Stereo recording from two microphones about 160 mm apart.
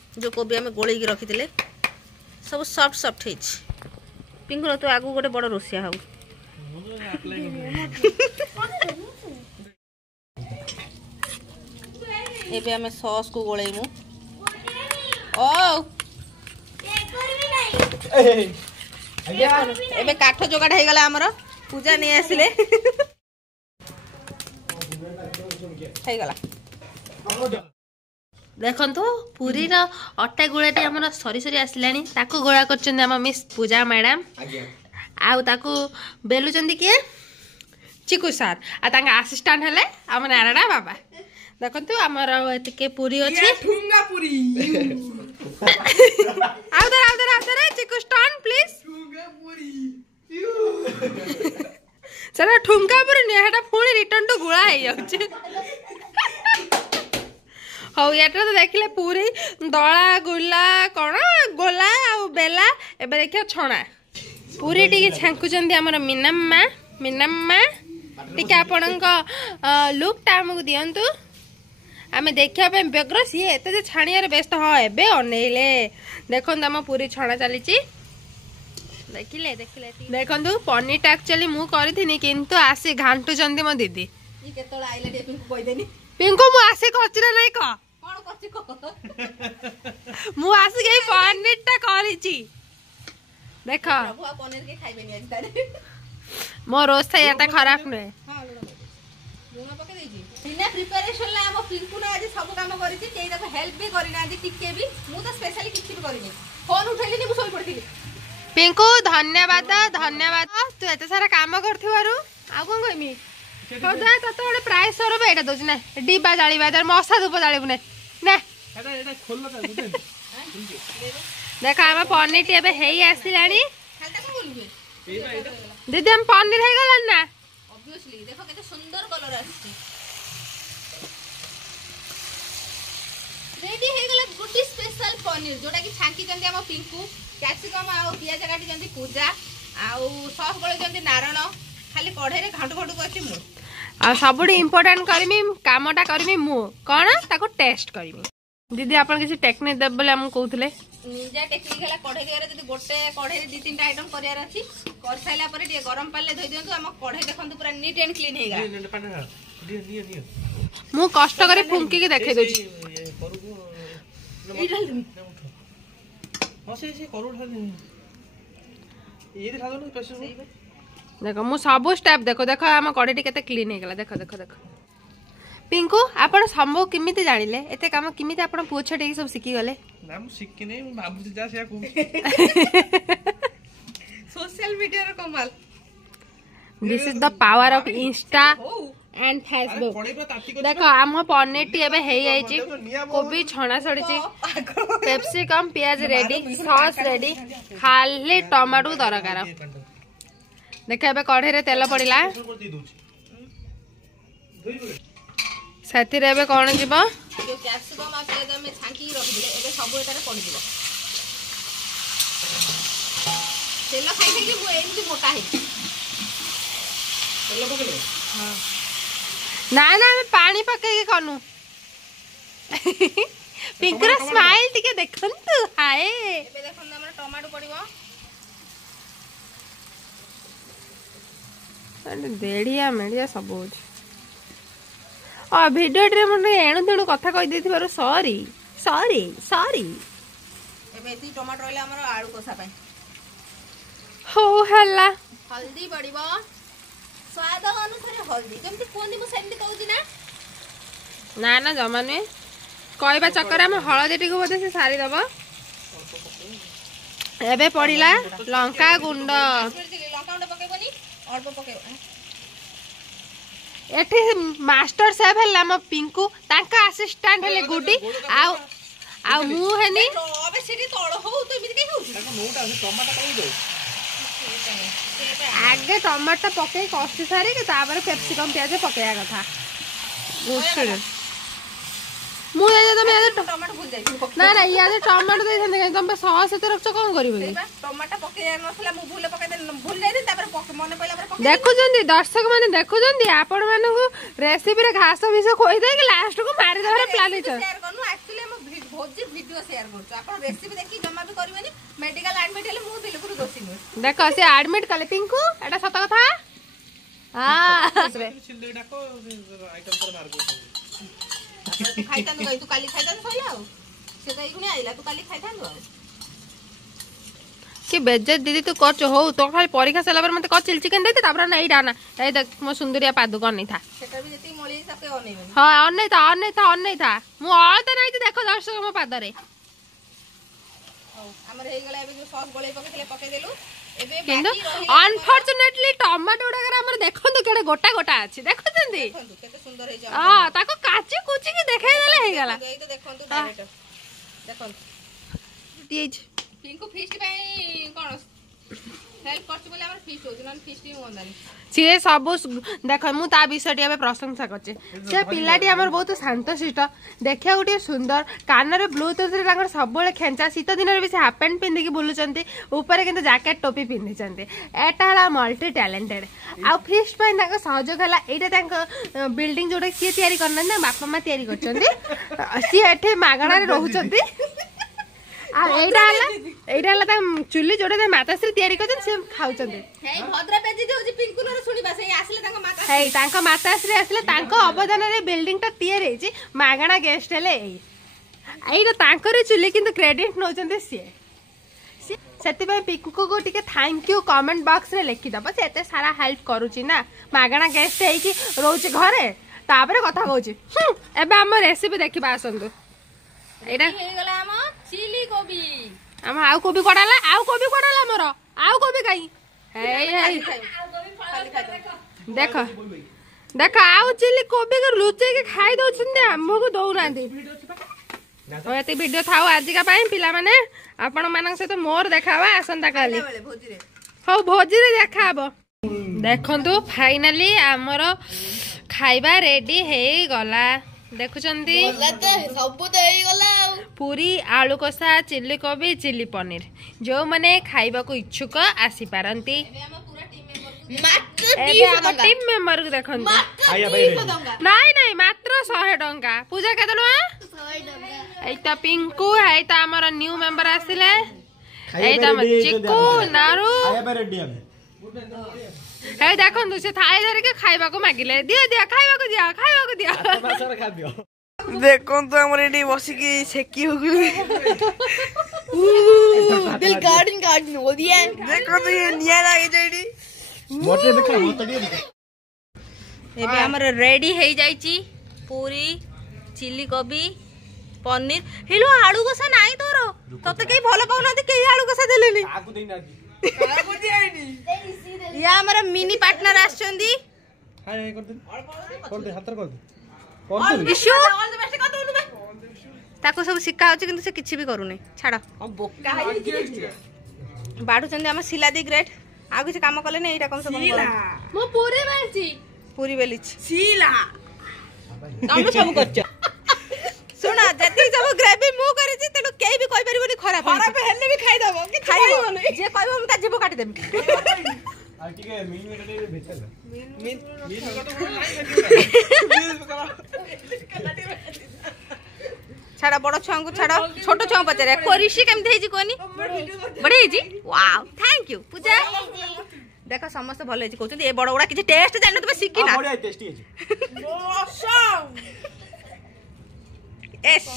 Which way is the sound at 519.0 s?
5° left (ahead or behind).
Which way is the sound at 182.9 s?
10° right (ahead or behind).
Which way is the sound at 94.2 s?
45° right (ahead or behind).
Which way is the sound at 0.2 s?
5° left (ahead or behind).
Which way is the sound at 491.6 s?
40° right (ahead or behind).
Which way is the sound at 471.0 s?
40° left (ahead or behind).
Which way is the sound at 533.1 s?
30° right (ahead or behind).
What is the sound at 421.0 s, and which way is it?
A woman's voice, 5° right (ahead or behind).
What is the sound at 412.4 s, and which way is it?
A woman's voice, 5° right (ahead or behind).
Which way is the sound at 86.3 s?
Centre (ahead or behind).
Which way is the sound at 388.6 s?
30° left (ahead or behind).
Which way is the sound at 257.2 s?
Centre (ahead or behind).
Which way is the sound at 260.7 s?
75° right (ahead or behind).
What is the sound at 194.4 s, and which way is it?
A woman's voice, 10° right (ahead or behind).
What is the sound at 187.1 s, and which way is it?
A woman's voice, 15° right (ahead or behind).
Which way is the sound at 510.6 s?
45° right (ahead or behind).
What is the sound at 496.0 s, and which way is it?
A woman's voice, 50° right (ahead or behind).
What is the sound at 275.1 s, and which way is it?
Speech, 15° right (ahead or behind).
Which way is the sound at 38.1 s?
Centre (ahead or behind).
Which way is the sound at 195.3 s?
5° left (ahead or behind).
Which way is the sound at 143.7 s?
Centre (ahead or behind).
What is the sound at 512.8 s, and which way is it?
A woman's voice, 15° left (ahead or behind).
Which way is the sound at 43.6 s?
75° right (ahead or behind).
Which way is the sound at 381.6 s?
90° left.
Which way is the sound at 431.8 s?
60° right (ahead or behind).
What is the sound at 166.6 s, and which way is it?
Speech, 60° right (ahead or behind).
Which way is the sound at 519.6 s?
15° right (ahead or behind).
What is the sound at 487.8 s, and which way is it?
Speech, 50° right (ahead or behind).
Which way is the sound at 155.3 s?
30° right (ahead or behind).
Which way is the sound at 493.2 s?
5° right (ahead or behind).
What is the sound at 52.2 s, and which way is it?
A woman's voice, centre (ahead or behind).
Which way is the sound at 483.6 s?
70° right (ahead or behind).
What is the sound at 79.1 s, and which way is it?
A woman's voice, 5° left (ahead or behind).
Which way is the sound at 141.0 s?
25° right (ahead or behind).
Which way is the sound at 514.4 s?
5° left (ahead or behind).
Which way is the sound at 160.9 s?
5° right (ahead or behind).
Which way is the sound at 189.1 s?
50° right (ahead or behind).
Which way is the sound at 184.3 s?
25° right (ahead or behind).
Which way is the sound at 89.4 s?
40° right (ahead or behind).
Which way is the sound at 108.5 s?
Centre (ahead or behind).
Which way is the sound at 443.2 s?
35° right (ahead or behind).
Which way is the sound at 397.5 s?
10° left (ahead or behind).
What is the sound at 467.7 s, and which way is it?
Speech, 35° left (ahead or behind).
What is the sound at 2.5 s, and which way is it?
Speech, centre (ahead or behind).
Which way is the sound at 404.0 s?
45° right (ahead or behind).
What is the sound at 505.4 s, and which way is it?
Chuckle, 50° right (ahead or behind).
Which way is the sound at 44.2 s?
45° right (ahead or behind).